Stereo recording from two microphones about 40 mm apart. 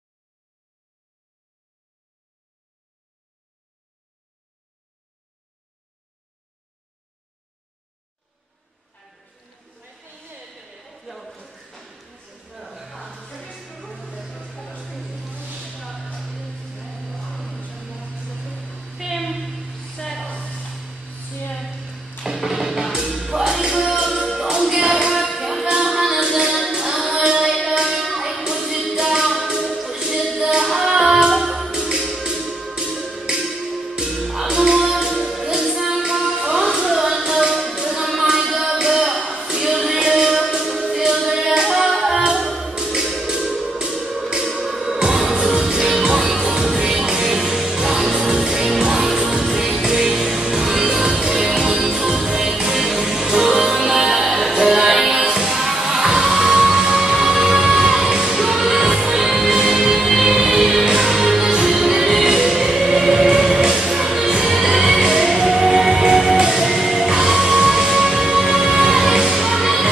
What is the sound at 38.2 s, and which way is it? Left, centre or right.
Music, centre.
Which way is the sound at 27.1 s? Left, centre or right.
Centre.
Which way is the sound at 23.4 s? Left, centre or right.
Centre.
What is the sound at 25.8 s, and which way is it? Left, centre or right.
Music, centre.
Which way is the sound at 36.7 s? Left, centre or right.
Centre.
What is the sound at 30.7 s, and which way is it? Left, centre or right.
Child singing, centre.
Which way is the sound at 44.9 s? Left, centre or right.
Centre.